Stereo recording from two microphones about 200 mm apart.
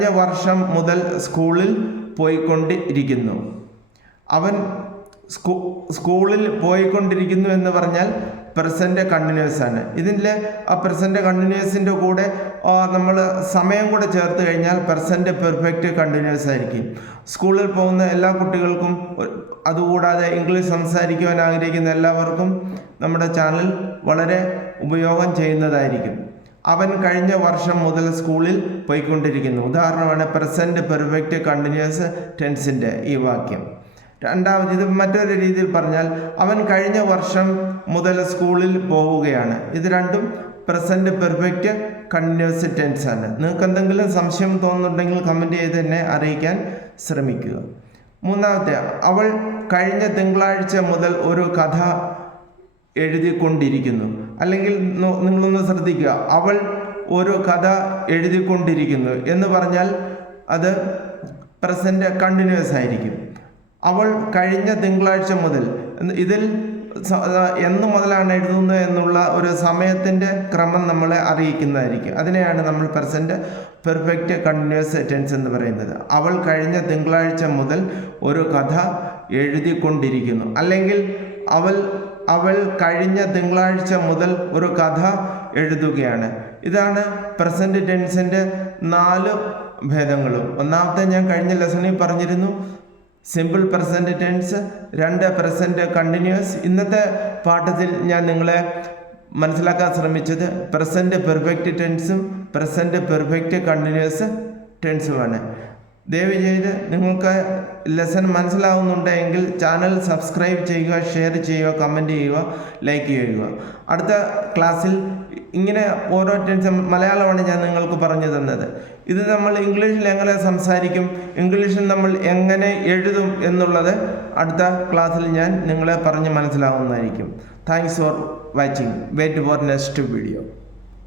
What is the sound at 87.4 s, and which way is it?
Speech, 55° right (ahead or behind).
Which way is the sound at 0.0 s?
55° right (ahead or behind).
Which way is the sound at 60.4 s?
55° right (ahead or behind).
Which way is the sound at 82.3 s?
55° right (ahead or behind).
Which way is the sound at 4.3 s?
55° right (ahead or behind).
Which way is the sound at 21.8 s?
55° right (ahead or behind).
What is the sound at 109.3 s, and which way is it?
A man's voice, 55° right (ahead or behind).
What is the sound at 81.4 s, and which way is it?
Mantra, 55° right (ahead or behind).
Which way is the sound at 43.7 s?
55° right (ahead or behind).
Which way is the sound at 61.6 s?
55° right (ahead or behind).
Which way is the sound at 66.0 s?
55° right (ahead or behind).